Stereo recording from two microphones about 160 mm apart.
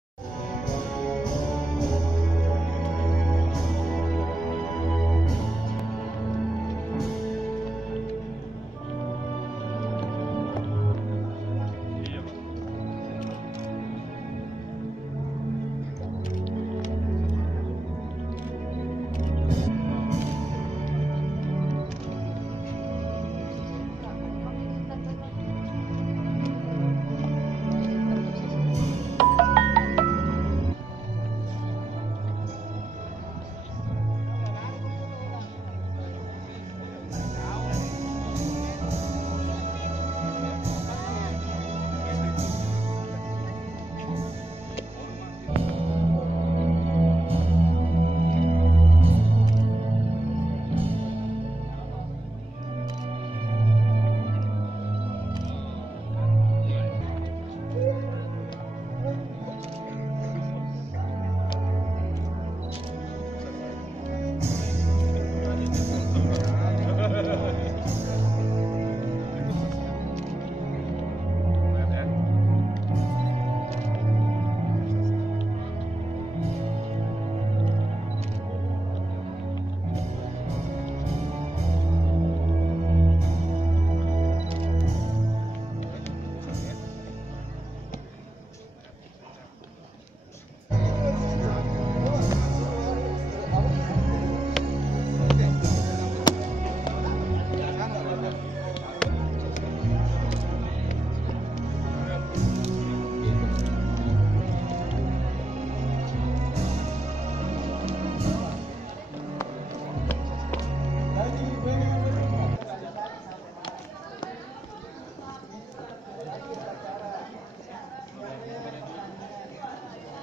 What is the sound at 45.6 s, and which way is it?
Music, 35° right (ahead or behind).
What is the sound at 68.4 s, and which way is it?
Music, 40° right (ahead or behind).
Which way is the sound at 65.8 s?
35° right (ahead or behind).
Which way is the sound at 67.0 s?
10° left (ahead or behind).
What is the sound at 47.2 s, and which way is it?
Music, 35° right (ahead or behind).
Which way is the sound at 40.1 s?
40° right (ahead or behind).